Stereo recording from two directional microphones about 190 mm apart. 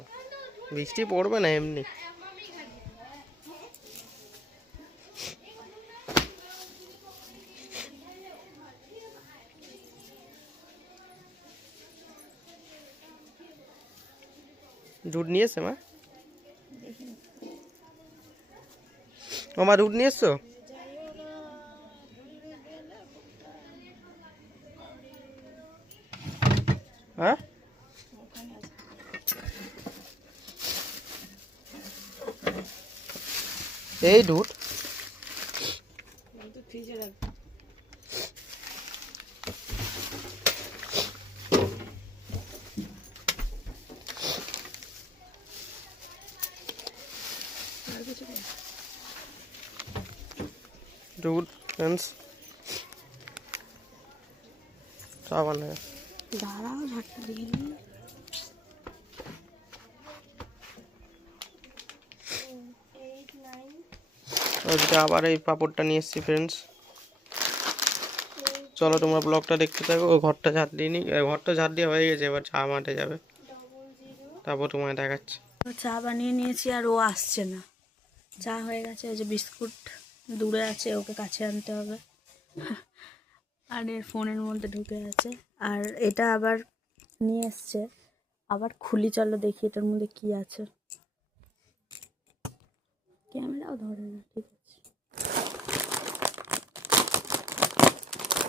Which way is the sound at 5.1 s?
Centre (ahead or behind).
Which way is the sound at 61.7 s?
10° right (ahead or behind).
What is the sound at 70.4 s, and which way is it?
Speech, 5° right (ahead or behind).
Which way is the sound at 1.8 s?
55° right (ahead or behind).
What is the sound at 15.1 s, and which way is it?
Speech, 10° right (ahead or behind).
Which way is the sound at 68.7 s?
Centre (ahead or behind).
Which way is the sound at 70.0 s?
25° right (ahead or behind).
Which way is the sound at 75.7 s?
10° left (ahead or behind).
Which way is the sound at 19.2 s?
25° right (ahead or behind).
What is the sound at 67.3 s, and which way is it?
Crumpling, 10° right (ahead or behind).